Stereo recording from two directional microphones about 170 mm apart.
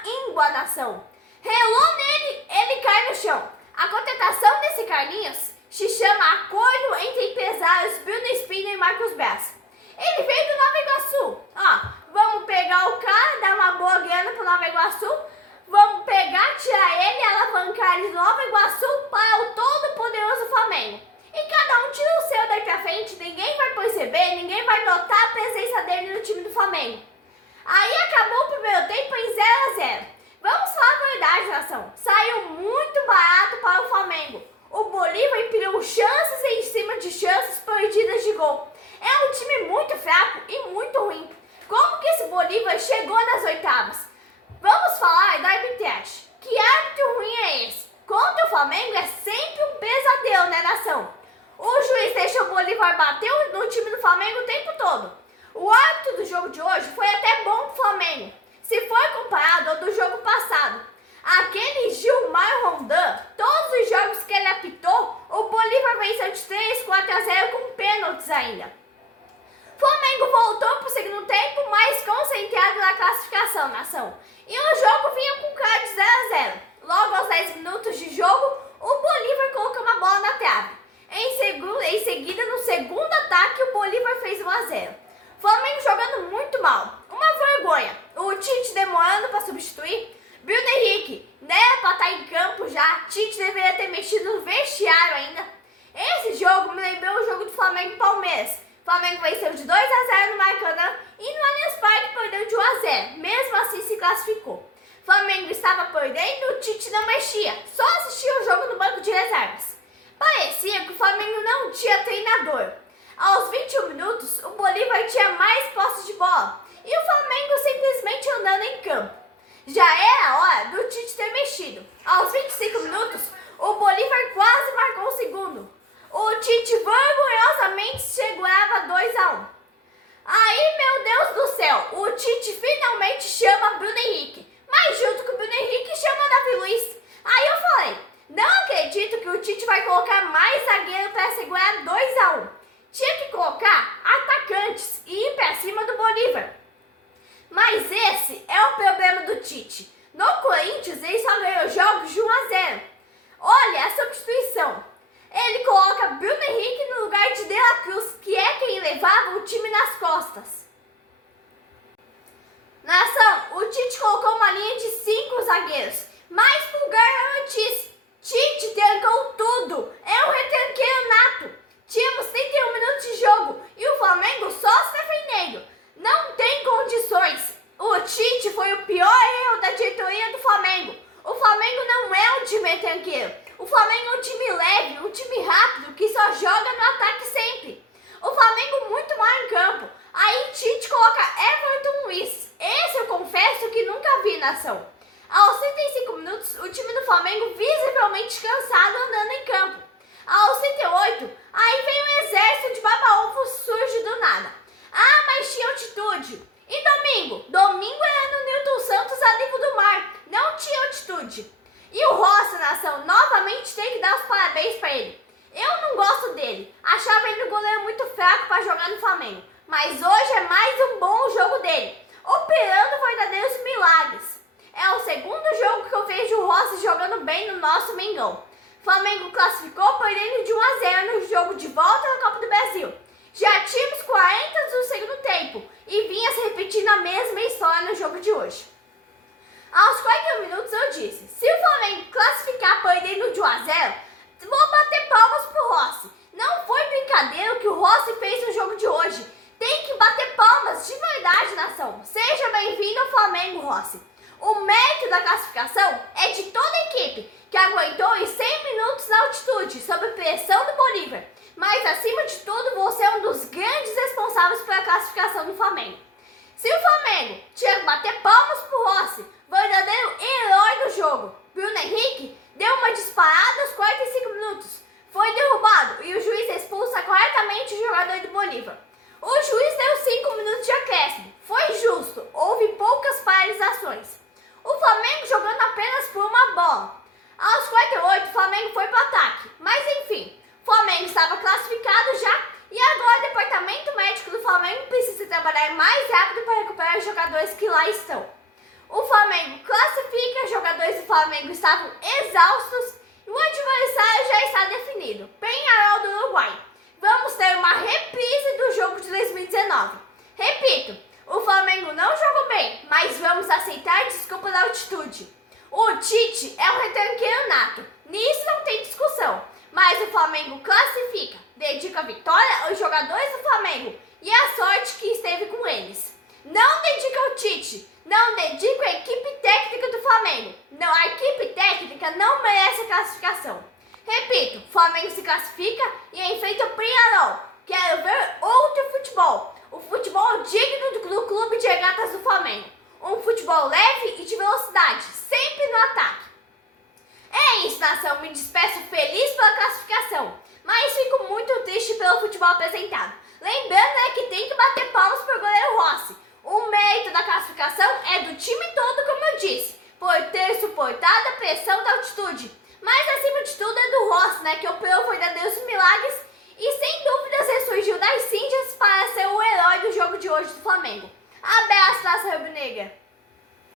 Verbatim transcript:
enguanação. Relou nele, ele cai no chão. A contratação desse Carlinhos se chama Acordo entre Empresários Bruno Espina e Marcos Braz. Ele veio do Nova Iguaçu. Ó, vamos pegar o cara, dar uma boa grana pro Nova Iguaçu, vamos pegar, tirar ele e alavancar ele do Nova Iguaçu para o todo-poderoso Flamengo. E cada um tira o seu daí pra frente, ninguém vai perceber, ninguém vai notar a presença dele no time do Flamengo. Aí acabou o primeiro tempo em zero a zero. Vamos falar a verdade, nação. Saiu muito barato para o Flamengo. O Bolívar empilhou chances em cima de chances perdidas de gol. É um time muito fraco e muito ruim. Como que esse Bolívar chegou nas oitavas? Vamos falar da arbitragem. Que árbitro ruim é esse? Contra o Flamengo é sempre um pesadelo, né, nação? O juiz deixou o Bolívar bater no time do Flamengo o tempo todo. O árbitro do jogo de hoje foi até bom pro Flamengo, se for comparado ao do jogo passado. Aquele Gilmar Rondan, todos os jogos que ele apitou, o Bolívar venceu de três, quatro a zero com pênaltis ainda. Flamengo voltou pro segundo tempo mais concentrado na classificação, nação. E o jogo vinha com cara de zero a zero. Logo aos dez minutos de jogo, o Bolívar colocou uma bola na trave. Em, segundo, em seguida, no segundo ataque, o Bolívar fez um a zero. Flamengo jogando muito mal. Uma vergonha. O Tite demorando para substituir. Bruno Henrique, né, para estar em campo já. Tite deveria ter mexido no vestiário ainda. Esse jogo me lembrou o jogo do Flamengo e Palmeiras. O Flamengo venceu de dois a zero no Maracanã e no Allianz Parque perdeu de um a zero. Mesmo assim se classificou. Flamengo estava perdendo, o Tite não mexia. Só assistia o jogo no banco de reservas. Parecia que o Flamengo não tinha treinador. Aos vinte e um minutos, o Bolívar tinha mais posse de bola e o Flamengo simplesmente andando em campo. Já era a hora do Tite ter mexido. Aos vinte e cinco minutos, o Bolívar quase marcou o segundo. O Tite vergonhosamente segurava dois a um. Aí, meu Deus do céu, o Tite finalmente chama Bruno Henrique. Mas junto com o Bruno Henrique chama Davi Luiz. Aí eu falei, não acredito que o Tite vai colocar mais zagueiro para segurar dois a um. Tinha que colocar atacantes e ir para cima do Bolívar. Mas esse é o problema do Tite. No Corinthians ele só ganhou jogos de um a zero. Olha a substituição. Ele coloca Bruno Henrique no lugar de De La Cruz, que é quem levava o time nas costas. Nação, o Tite colocou uma linha de cinco zagueiros. Mais vulgar a notícia. Tite trancou tudo. É um retranqueiro nato. Tínhamos trinta e um minutos de jogo e o Flamengo só se defendendo. Não tem condições. O Tite foi o pior erro da diretoria do Flamengo. O Flamengo não é um time retranqueiro. O Flamengo é um time leve, um time rápido que só joga no ataque sempre. O Flamengo muito mal em campo. Aí Tite coloca Everton Luiz. Esse eu confesso que nunca vi na ação. Aos trinta e cinco minutos, o time do Flamengo visivelmente cansado andando em campo. Aos trinta e oito, aí vem um exército de baba-ovos surge do nada. Ah, mas tinha altitude. E domingo? Domingo é no Newton Santos, a nível do mar. Não tinha altitude. E o Rossi, nação, novamente tem que dar os parabéns para ele. Eu não gosto dele. Achava ele um goleiro muito fraco para jogar no Flamengo. Mas hoje é mais um bom jogo dele, operando verdadeiros milagres. É o segundo jogo que eu vejo o Rossi jogando bem no nosso Mengão. Flamengo classificou perdendo de um a zero no jogo de volta na Copa do Brasil. Já tínhamos quarenta do segundo tempo e vinha se repetindo a mesma história no jogo de hoje. Aos quarenta minutos eu disse, se o Flamengo classificar perdendo de um a zero, vou bater palmas pro Rossi. Não foi brincadeira o que o Rossi fez no jogo de hoje. Tem que bater palmas de verdade, nação. Seja bem-vindo ao Flamengo, Rossi. O mérito da classificação é de toda a equipe, que aguentou os cem minutos na altitude, sob pressão do Bolívar. Mas, acima de tudo, você é um dos grandes responsáveis pela classificação do Flamengo. Se o Flamengo tinha que bater palmas pro Rossi, verdadeiro herói do jogo, Bruno Henrique deu uma disparada aos quarenta e cinco minutos. Foi derrubado e o juiz expulsa corretamente o jogador do Bolívar. O juiz deu cinco minutos de acréscimo. Foi justo, houve poucas paralisações. O Flamengo jogando apenas por uma bola. Aos quarenta e oito, o Flamengo foi para o ataque. Mas enfim, o Flamengo estava classificado já e agora o departamento médico do Flamengo precisa trabalhar mais rápido para recuperar os jogadores que lá estão. O Flamengo classifica, os jogadores do Flamengo estavam exaustos e o adversário já está definido, Peñarol do Uruguai. Vamos ter uma reprise do jogo de dois mil e dezenove. Repito, o Flamengo não jogou bem, mas vamos aceitar a desculpa da altitude. O Tite é um retranqueiro nato, nisso não tem discussão. Mas o Flamengo classifica, dedica a vitória aos jogadores do Flamengo e a sorte que esteve com eles. Não dedica ao Tite, não dedica a equipe técnica do Flamengo. Não, a equipe técnica não merece a classificação. Repito, o Flamengo se classifica e enfrenta o Peñarol. Quero ver outro futebol. O futebol digno do clube de regatas do Flamengo. Um futebol leve e de velocidade, sempre no ataque. É isso, nação. Me despeço feliz pela classificação, mas fico muito triste pelo futebol apresentado. Lembrando né, que tem que bater palmas para o goleiro Rossi. O mérito da classificação é do time todo, como eu disse, por ter suportado a pressão da altitude. Mas acima de tudo é do Rossi, né, que operou verdadeiros milagres e sem dúvidas ressurgiu das cinzas para ser o herói do jogo de hoje do Flamengo. Abraço, nação rubro-negra!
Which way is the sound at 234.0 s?
15° left (ahead or behind).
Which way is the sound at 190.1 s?
20° left (ahead or behind).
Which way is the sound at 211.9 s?
20° left (ahead or behind).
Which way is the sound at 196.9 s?
25° left (ahead or behind).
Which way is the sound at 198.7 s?
25° left (ahead or behind).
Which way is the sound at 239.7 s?
20° left (ahead or behind).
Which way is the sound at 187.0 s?
25° left (ahead or behind).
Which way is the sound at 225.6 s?
20° left (ahead or behind).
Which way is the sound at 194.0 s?
25° left (ahead or behind).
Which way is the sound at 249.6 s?
20° left (ahead or behind).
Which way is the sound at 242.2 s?
20° left (ahead or behind).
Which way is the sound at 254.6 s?
20° left (ahead or behind).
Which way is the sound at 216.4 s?
15° left (ahead or behind).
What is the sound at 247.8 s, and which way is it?
A woman's voice, 20° left (ahead or behind).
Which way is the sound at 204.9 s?
20° left (ahead or behind).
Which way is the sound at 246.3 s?
20° left (ahead or behind).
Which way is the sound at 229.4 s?
15° left (ahead or behind).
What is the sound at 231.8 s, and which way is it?
A woman's voice, 15° left (ahead or behind).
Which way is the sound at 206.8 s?
20° left (ahead or behind).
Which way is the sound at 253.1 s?
15° left (ahead or behind).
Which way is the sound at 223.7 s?
20° left (ahead or behind).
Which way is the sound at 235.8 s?
20° left (ahead or behind).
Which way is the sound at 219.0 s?
15° left (ahead or behind).